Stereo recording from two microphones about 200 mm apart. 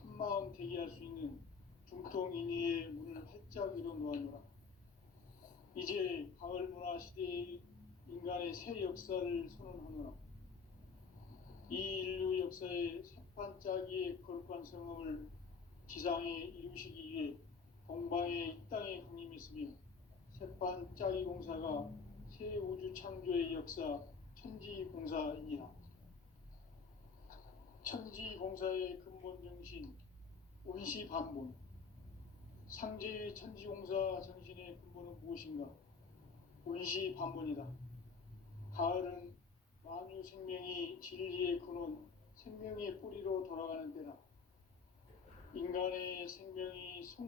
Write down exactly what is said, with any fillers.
한 마음 되게 할 수 있는 중통인의의 문을 활짝 열어놓았노라. 이제 가을 문화 시대의 인간의 새 역사를 선언하노라. 이 인류 역사의 새반짝이의 거룩한 성음을 지상에 이루시기 위해 동방의 이 땅에 강림했으며 새반짝이 공사가 새 우주 창조의 역사 천지 공사이니라. 천지 공사의 근본 정신 원시반본. 상제의 천지 공사 정신의 근본은 무엇인가? 원시반본이다. 가을은 만유 생명이 진리의 근원, 생명의 뿌리로 돌아가는 때다. 인간의 생명이 성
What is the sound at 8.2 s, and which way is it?
Speech, 45° left (ahead or behind).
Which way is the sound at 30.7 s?
45° left (ahead or behind).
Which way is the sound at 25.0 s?
45° left (ahead or behind).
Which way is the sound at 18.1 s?
45° left (ahead or behind).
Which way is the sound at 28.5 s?
45° left (ahead or behind).